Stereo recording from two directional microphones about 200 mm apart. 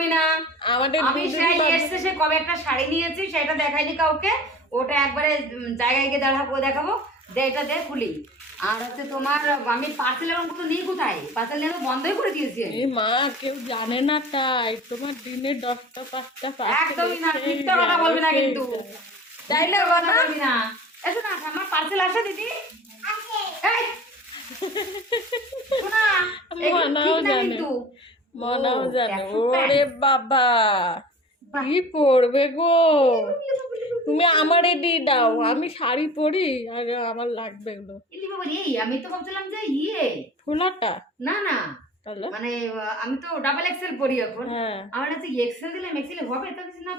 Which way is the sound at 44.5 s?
30° left (ahead or behind).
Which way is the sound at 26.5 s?
25° left (ahead or behind).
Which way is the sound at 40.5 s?
25° left (ahead or behind).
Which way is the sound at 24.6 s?
20° left (ahead or behind).